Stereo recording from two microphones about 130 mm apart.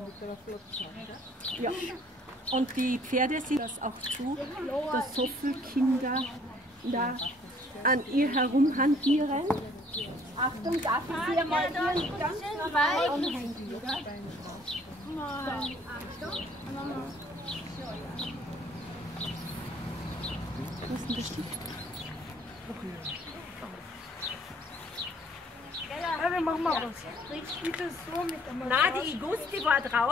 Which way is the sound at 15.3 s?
15° left (ahead or behind).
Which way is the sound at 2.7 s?
90° right.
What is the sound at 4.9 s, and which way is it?
Speech, 90° right.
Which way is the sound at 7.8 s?
90° right.